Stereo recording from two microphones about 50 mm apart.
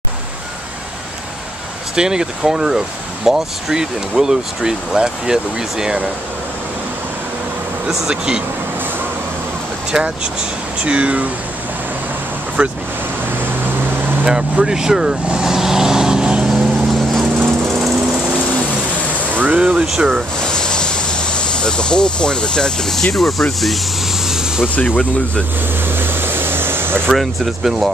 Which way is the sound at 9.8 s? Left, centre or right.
Centre.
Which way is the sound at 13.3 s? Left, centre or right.
Right.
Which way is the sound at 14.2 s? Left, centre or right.
Centre.